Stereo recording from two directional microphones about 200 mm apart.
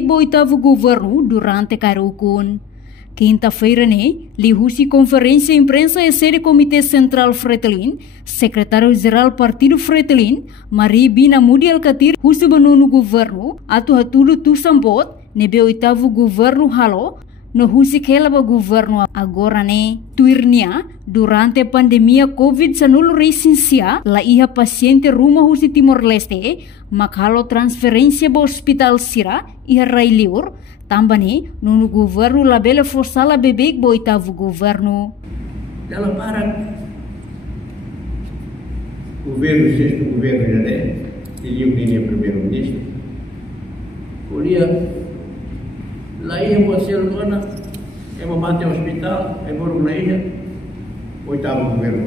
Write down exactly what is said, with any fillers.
boitava o governo durante a Carocon. Quinta-feira, né, liu-se conferência de imprensa e sede Comitê Central Fretilin, secretário-geral Partido Fretilin, Maria Bina Mudi Alcatir, husu no governo, atu hatudu tu sambot, nebe oitavo governo halo, no husi kelaba governo agora, né, tuirnia, durante a pandemia Covid sanul recensia, la iha paciente rumah husi Timor-Leste, makhalo transferência bo hospital Sira, iha railiur, tambane, no governo labela forçala bebek bo oitavo governo. Dalam para governo, sexto governo já é, ele o primeiro-ministro, podia lá ia você lona, é uma mate hospital, é por uma ilha, oitavo governo.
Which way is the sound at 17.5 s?
50° left (ahead or behind).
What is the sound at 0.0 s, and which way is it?
Speech, 50° left (ahead or behind).